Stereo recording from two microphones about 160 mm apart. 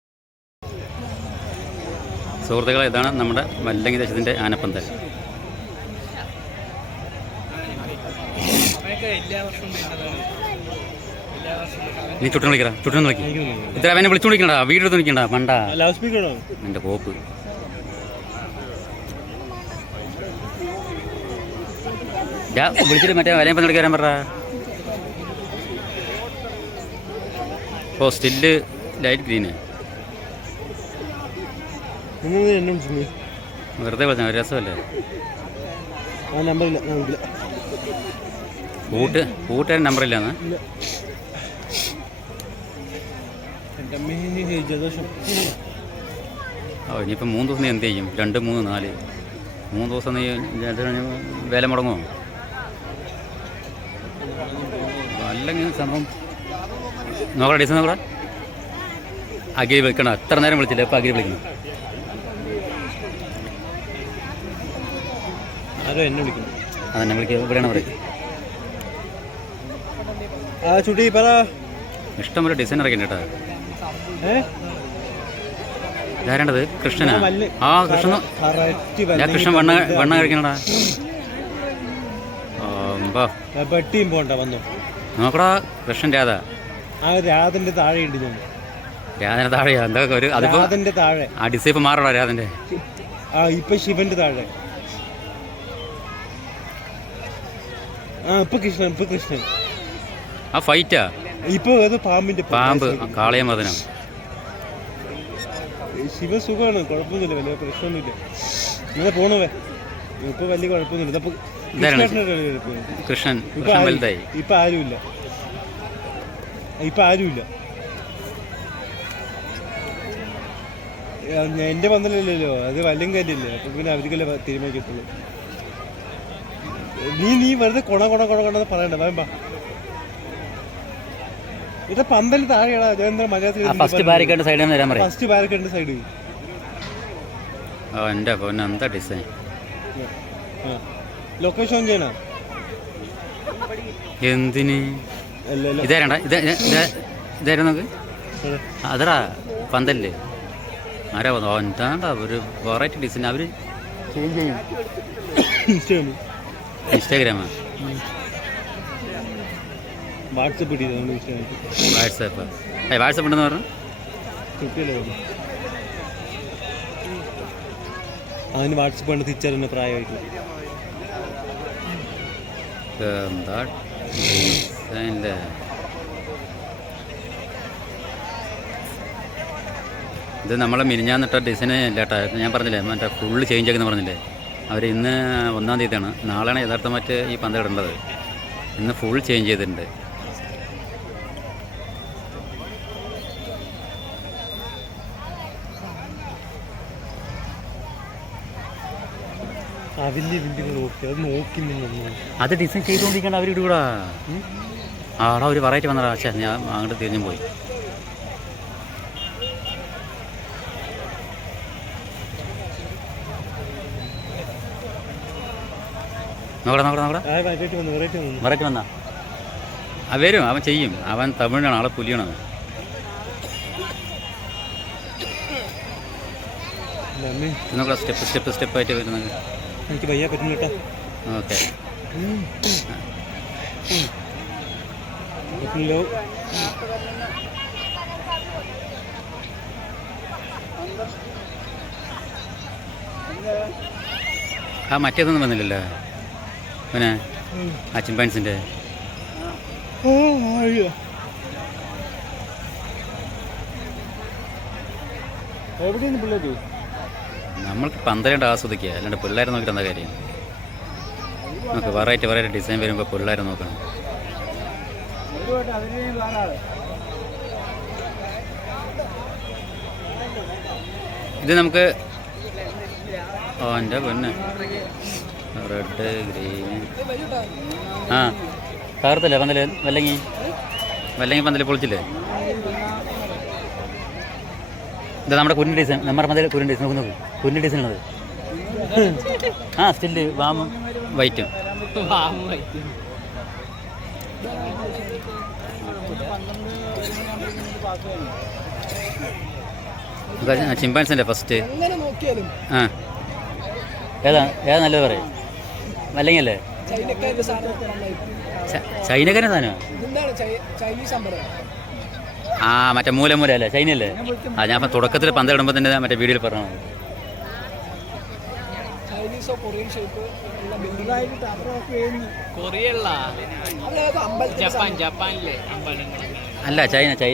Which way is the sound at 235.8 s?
65° left (ahead or behind).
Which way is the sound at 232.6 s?
90° left.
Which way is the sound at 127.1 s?
80° left.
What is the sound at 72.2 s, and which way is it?
A man's voice, centre (ahead or behind).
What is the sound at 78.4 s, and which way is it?
Speech, 75° left (ahead or behind).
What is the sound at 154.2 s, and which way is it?
Speech, 15° right (ahead or behind).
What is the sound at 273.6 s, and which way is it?
Speech, centre (ahead or behind).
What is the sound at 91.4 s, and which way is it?
A man's voice, centre (ahead or behind).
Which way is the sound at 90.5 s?
85° left.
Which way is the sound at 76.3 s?
Centre (ahead or behind).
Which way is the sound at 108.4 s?
70° left (ahead or behind).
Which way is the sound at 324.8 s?
40° right (ahead or behind).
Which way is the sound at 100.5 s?
Centre (ahead or behind).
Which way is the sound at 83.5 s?
75° left (ahead or behind).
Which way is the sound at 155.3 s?
90° left.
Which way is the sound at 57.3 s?
Centre (ahead or behind).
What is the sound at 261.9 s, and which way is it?
Speech, centre (ahead or behind).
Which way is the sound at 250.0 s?
90° left.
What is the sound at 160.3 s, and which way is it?
Speech, 90° left.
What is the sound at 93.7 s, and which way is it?
Speech, 80° left.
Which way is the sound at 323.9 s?
55° right (ahead or behind).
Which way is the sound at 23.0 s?
20° left (ahead or behind).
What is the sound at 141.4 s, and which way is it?
Speech, 85° left.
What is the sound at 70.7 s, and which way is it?
Speech, 60° left (ahead or behind).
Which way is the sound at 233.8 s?
90° left.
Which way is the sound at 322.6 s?
40° right (ahead or behind).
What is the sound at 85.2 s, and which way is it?
A man's voice, centre (ahead or behind).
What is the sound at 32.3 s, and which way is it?
Speech, 50° left (ahead or behind).